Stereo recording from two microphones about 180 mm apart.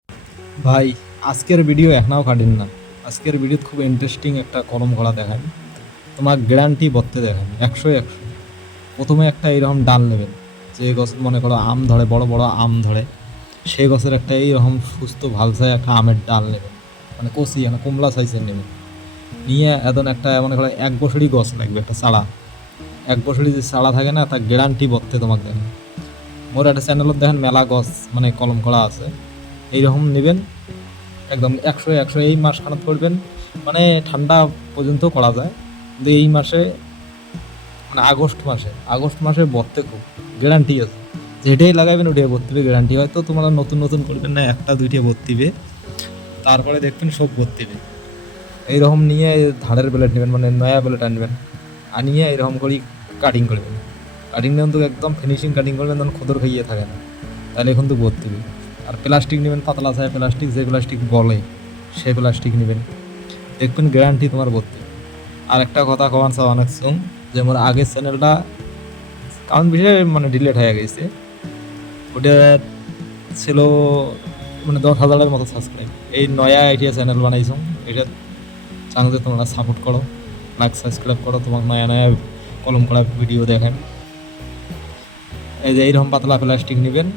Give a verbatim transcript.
ভাই আজকের ভিডিও এখনাও কাটেন না, আজকের ভিডিও খুব ইন্টারেস্টিং একটা কলম করা দেখান, তোমার গ্যারান্টি বলতে দেখান একশো একশো। প্রথমে একটা এইরকম ডাল নেবেন, যে গছ মনে করো আম ধরে, বড় বড় আম ধরে, সেই গছের একটা এইরকম সুস্থ ভালসায় একটা আমের ডাল নেবেন, মানে কচি মানে কমলা সাইজের নেবেন। নিয়ে এখন একটা মনে করো এক বছরই গছ লাগবে, একটা চারা, এক বছরই যে চারা থাকে না, তার গ্যারান্টি বলতে তোমাকে দেখেন। মোর একটা চ্যানেলত দেখেন মেলা গছ মানে কলম করা আছে, এইরকম নেবেন একদম একশো একশো। এই মাসখানত করবেন, মানে ঠান্ডা পর্যন্ত করা যায়, কিন্তু এই মাসে মানে আগস্ট মাসে আগস্ট মাসে বর্তে খুব গ্যারান্টি আছে, যেটাই লাগাইবেন ওটাই ভর্তিবে গ্যারান্টি। হয়তো তোমরা নতুন নতুন করবেন না, একটা দুইটা ভর্তিবে, তারপরে দেখবেন সব ভর্তিবে। এইরকম নিয়ে ধারের ব্লেড নেবেন, মানে নয়া ব্লেড আনবেন, আনিয়ে এইরকম করেই কাটিং করবেন। কাটিং নেবেন তো একদম ফিনিশিং কাটিং করবেন, তখন খোদর খাইয়ে থাকে না, তাহলে এখন তো ভর্তিবে। আর প্লাস্টিক নেবেন, পাতলা ছায় প্লাস্টিক, যে প্লাস্টিক বলে সেই প্লাস্টিক নেবেন, দেখবেন গ্যারান্টি তোমার ভর্তি। আর একটা কথা কমান সব অনেক শুন, যে আমার আগের চ্যানেলটা কারণ বিষয়ে মানে ডিলেট হয়ে গেছে, ওটা ছিল মানে দশ হাজারের মতো সাবস্ক্রাইব। এই নয়া আইডিয়া চ্যানেল বানাইছো, এটা চাঙ্গে তোমরা সাপোর্ট করো, লাইক সাবস্ক্রাইব করো, তোমার নয়া নয়া কলম করা ভিডিও দেখেন। এই যে এইরকম পাতলা প্লাস্টিক নেবেন,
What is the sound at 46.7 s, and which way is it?
A man's voice, 50° left (ahead or behind).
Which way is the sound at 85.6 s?
35° left (ahead or behind).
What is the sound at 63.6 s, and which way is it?
Speech, 35° left (ahead or behind).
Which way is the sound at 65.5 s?
35° left (ahead or behind).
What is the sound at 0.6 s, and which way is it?
Speech, 30° left (ahead or behind).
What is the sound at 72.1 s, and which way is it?
Speech, 45° left (ahead or behind).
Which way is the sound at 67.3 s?
25° left (ahead or behind).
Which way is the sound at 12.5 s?
45° left (ahead or behind).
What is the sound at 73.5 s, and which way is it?
A man's voice, 40° left (ahead or behind).